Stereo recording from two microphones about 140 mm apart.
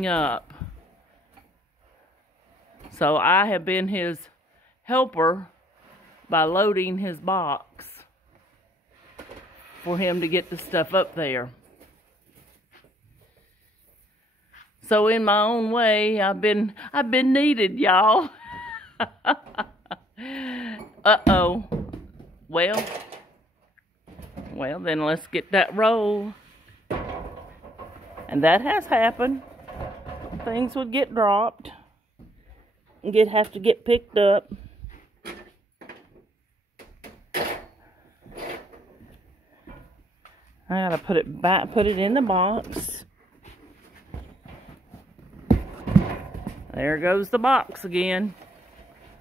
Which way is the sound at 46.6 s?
15° right (ahead or behind).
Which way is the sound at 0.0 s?
5° left (ahead or behind).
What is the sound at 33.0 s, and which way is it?
Speech, 50° right (ahead or behind).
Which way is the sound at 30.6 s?
35° right (ahead or behind).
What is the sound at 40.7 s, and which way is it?
Speech, 30° right (ahead or behind).